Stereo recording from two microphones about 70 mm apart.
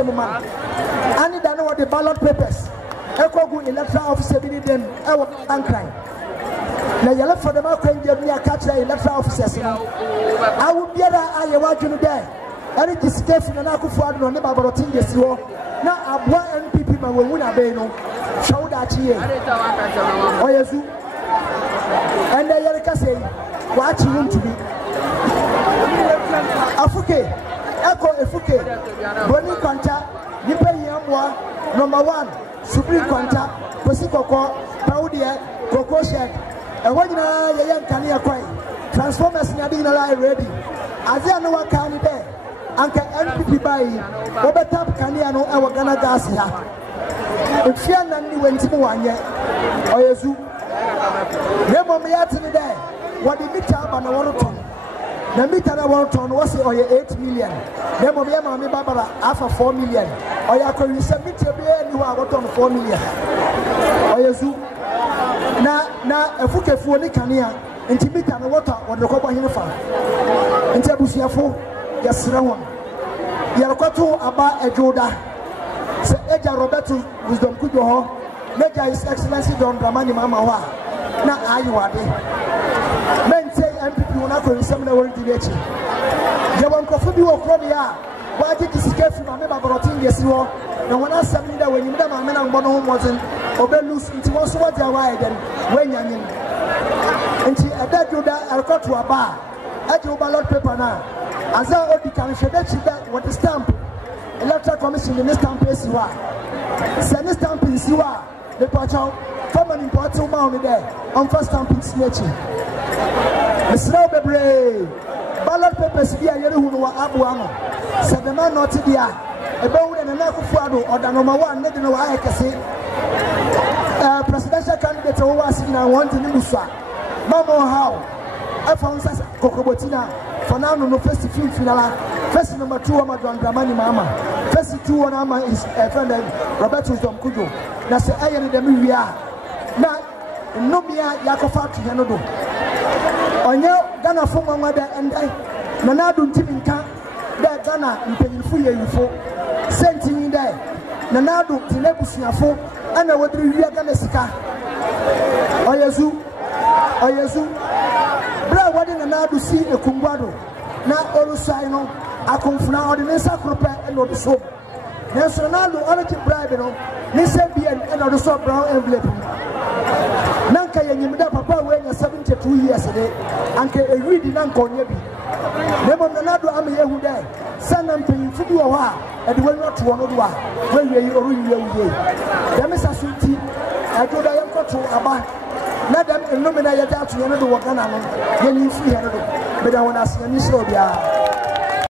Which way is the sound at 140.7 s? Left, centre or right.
Left.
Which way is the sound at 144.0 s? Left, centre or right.
Left.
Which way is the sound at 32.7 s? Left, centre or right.
Left.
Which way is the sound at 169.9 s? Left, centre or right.
Left.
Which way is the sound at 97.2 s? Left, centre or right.
Left.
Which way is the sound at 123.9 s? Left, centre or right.
Left.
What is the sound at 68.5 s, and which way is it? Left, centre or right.
Speech, left.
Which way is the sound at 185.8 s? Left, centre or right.
Left.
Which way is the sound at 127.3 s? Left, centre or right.
Left.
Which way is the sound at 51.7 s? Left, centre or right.
Left.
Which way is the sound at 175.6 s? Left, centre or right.
Left.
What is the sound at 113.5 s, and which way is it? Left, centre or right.
A man's voice, left.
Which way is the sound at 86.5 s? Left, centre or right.
Left.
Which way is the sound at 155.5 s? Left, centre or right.
Left.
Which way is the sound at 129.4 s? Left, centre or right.
Left.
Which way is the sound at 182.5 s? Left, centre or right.
Left.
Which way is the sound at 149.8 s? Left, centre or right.
Left.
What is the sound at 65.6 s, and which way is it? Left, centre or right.
Speech, left.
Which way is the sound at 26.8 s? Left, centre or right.
Left.